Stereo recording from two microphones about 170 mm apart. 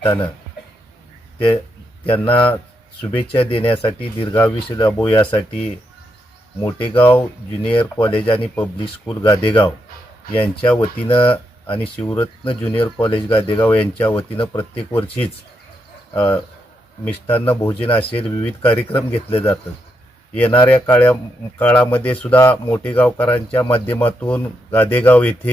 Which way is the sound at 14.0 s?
10° left (ahead or behind).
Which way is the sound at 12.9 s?
10° left (ahead or behind).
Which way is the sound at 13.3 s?
30° left (ahead or behind).